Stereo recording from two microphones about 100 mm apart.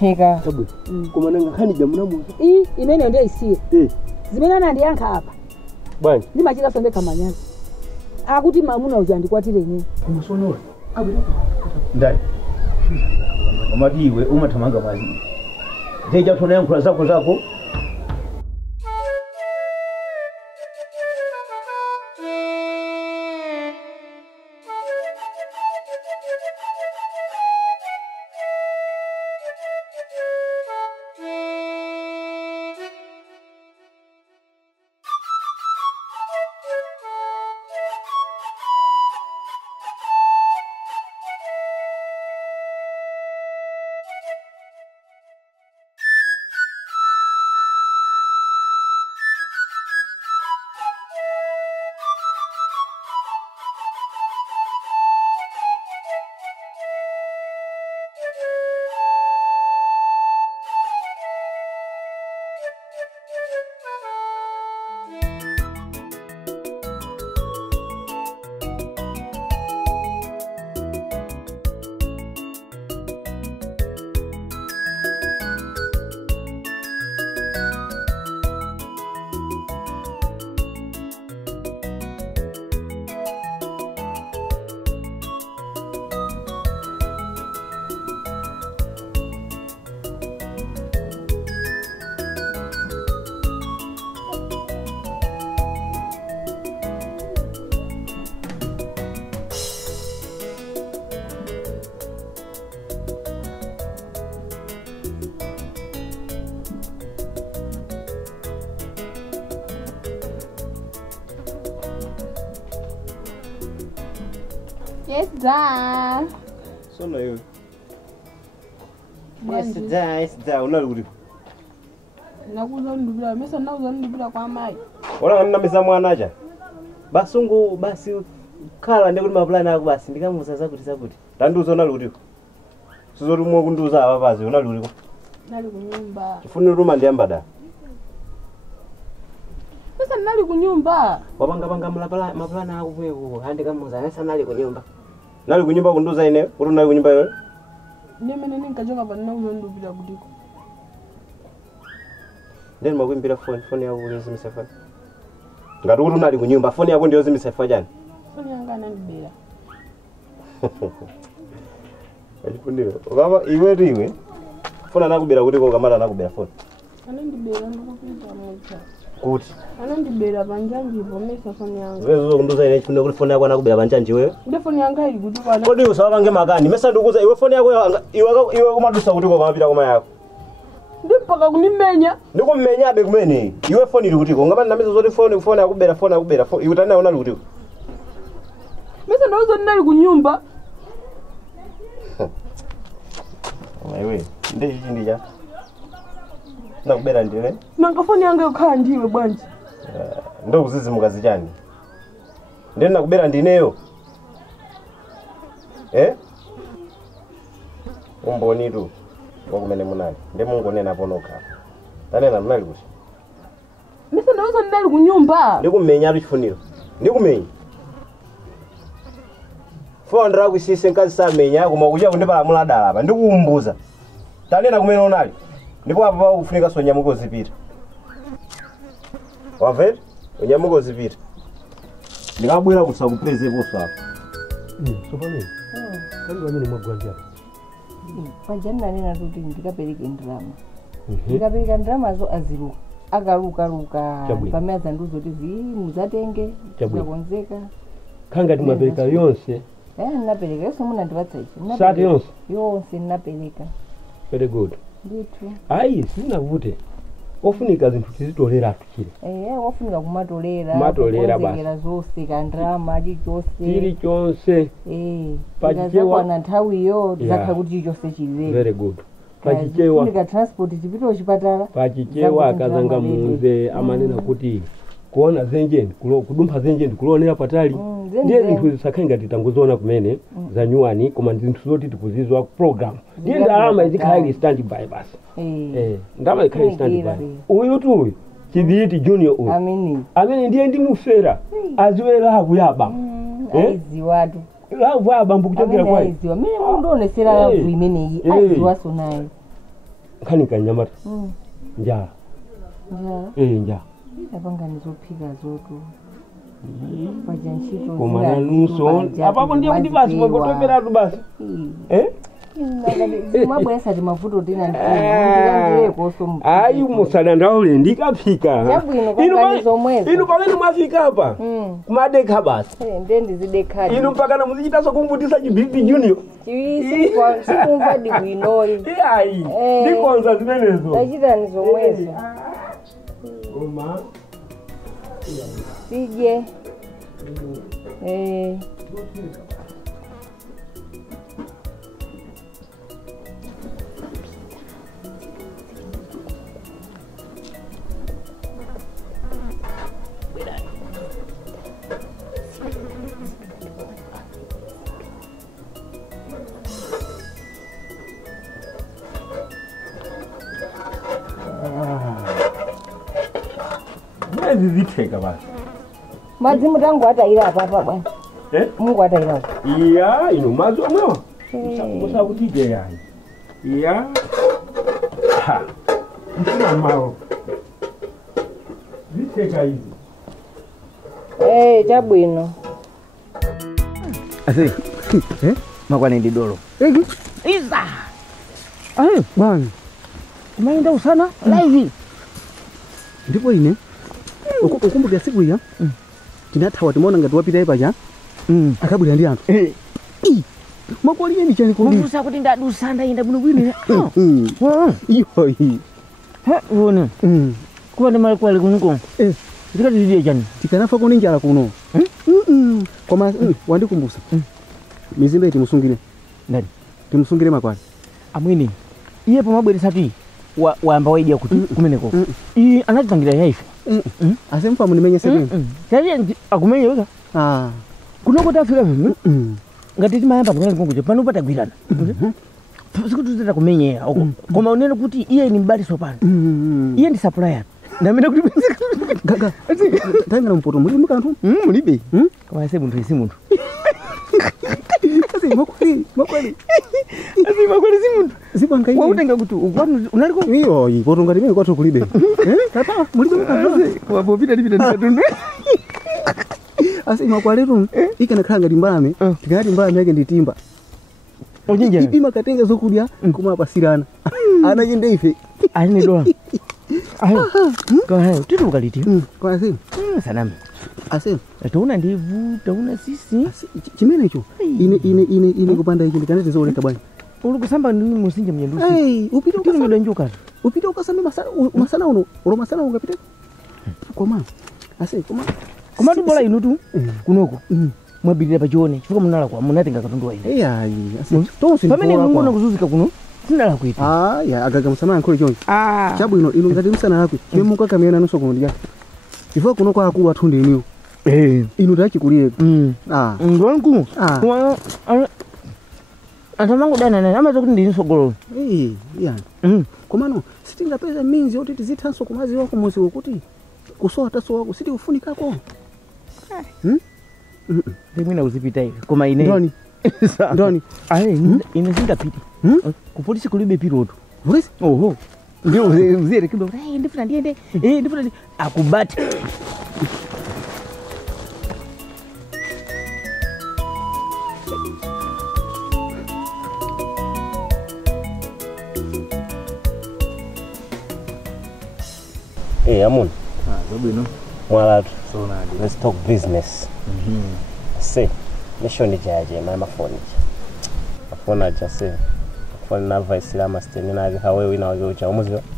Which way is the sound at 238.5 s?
15° right (ahead or behind).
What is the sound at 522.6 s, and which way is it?
Speech, 25° left (ahead or behind).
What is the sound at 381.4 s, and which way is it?
Speech, 15° right (ahead or behind).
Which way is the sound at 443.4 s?
25° left (ahead or behind).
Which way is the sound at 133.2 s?
20° left (ahead or behind).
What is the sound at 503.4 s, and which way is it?
Speech, 10° right (ahead or behind).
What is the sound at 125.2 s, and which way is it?
A man's voice, 20° left (ahead or behind).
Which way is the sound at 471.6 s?
10° right (ahead or behind).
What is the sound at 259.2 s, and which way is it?
Speech, 20° right (ahead or behind).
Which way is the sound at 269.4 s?
10° right (ahead or behind).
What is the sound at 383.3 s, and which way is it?
Music, centre (ahead or behind).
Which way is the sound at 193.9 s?
35° right (ahead or behind).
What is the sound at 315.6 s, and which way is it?
Speech, 10° right (ahead or behind).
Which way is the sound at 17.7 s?
Centre (ahead or behind).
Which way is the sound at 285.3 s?
15° right (ahead or behind).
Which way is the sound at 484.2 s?
25° left (ahead or behind).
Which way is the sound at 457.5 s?
25° left (ahead or behind).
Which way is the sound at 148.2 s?
40° right (ahead or behind).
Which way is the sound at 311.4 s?
20° right (ahead or behind).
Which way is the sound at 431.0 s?
Centre (ahead or behind).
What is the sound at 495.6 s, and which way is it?
Speech, 15° right (ahead or behind).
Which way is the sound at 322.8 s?
15° right (ahead or behind).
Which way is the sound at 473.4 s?
25° left (ahead or behind).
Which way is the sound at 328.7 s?
25° left (ahead or behind).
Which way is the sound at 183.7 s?
5° left (ahead or behind).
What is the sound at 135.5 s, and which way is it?
Speech, 40° right (ahead or behind).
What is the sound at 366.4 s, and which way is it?
Speech, 15° right (ahead or behind).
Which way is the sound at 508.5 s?
30° left (ahead or behind).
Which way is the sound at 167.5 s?
45° right (ahead or behind).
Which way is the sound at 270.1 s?
15° right (ahead or behind).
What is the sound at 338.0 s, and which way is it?
Speech, 15° right (ahead or behind).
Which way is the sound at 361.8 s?
35° left (ahead or behind).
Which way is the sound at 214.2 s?
5° right (ahead or behind).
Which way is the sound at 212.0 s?
15° left (ahead or behind).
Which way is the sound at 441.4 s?
10° right (ahead or behind).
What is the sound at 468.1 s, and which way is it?
Speech, 15° right (ahead or behind).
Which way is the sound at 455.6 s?
20° left (ahead or behind).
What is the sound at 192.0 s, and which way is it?
Goat, 10° left (ahead or behind).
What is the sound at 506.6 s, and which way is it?
Speech, 5° right (ahead or behind).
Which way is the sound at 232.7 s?
30° left (ahead or behind).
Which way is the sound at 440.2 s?
25° left (ahead or behind).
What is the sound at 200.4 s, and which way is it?
A man's voice, 15° left (ahead or behind).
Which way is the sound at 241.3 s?
15° right (ahead or behind).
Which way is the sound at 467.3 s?
30° left (ahead or behind).